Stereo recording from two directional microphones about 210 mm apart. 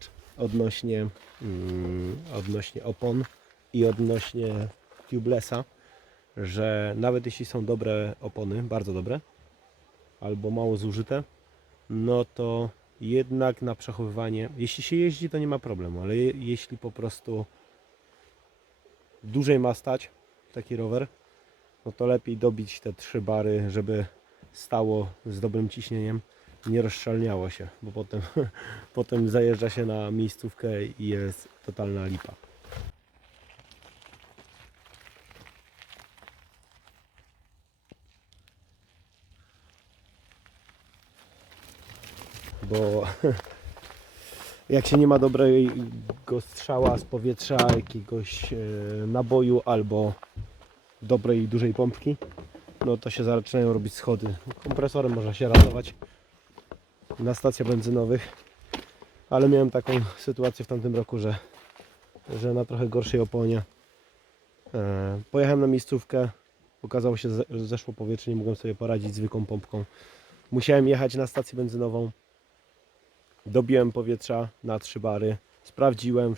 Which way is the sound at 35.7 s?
10° right (ahead or behind).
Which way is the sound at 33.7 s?
30° left (ahead or behind).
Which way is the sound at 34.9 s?
5° left (ahead or behind).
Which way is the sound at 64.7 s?
5° right (ahead or behind).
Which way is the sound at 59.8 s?
Centre (ahead or behind).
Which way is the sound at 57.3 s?
5° right (ahead or behind).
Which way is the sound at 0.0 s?
15° right (ahead or behind).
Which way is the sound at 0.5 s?
20° right (ahead or behind).